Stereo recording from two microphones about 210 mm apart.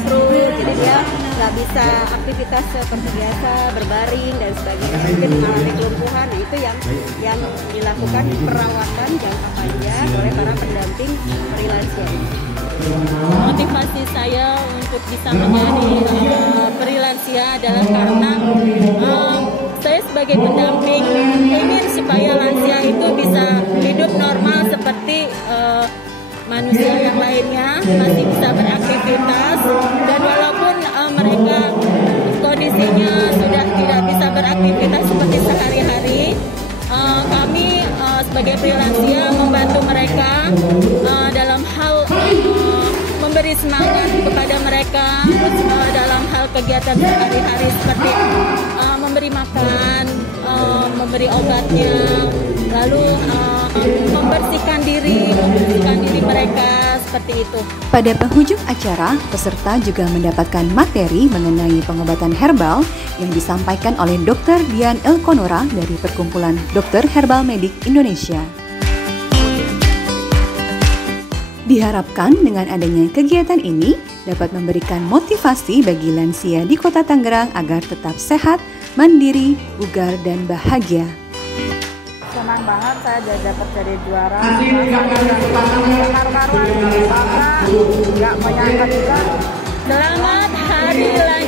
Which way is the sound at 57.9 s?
Centre (ahead or behind).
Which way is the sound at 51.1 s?
50° left (ahead or behind).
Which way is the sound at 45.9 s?
50° left (ahead or behind).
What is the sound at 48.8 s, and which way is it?
Music, 50° left (ahead or behind).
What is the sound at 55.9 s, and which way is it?
Music, 50° left (ahead or behind).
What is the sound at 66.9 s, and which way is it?
Speech, centre (ahead or behind).